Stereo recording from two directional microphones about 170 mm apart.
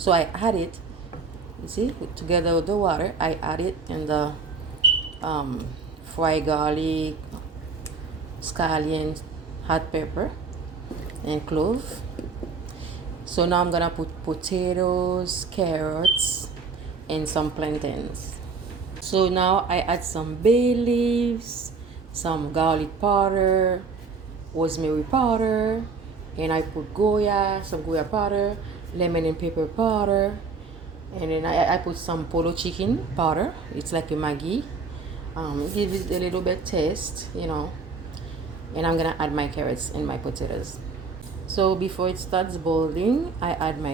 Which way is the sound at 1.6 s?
30° right (ahead or behind).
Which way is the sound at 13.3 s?
30° right (ahead or behind).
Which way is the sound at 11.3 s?
30° right (ahead or behind).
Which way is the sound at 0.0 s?
35° right (ahead or behind).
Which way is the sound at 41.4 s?
30° right (ahead or behind).